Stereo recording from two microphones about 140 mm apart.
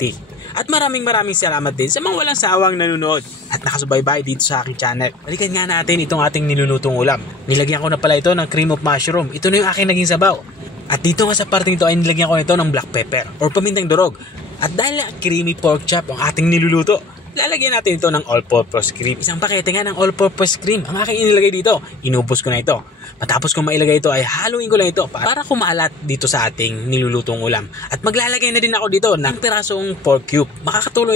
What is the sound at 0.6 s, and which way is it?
Speech, 35° left (ahead or behind).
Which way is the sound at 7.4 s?
30° left (ahead or behind).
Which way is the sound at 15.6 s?
30° left (ahead or behind).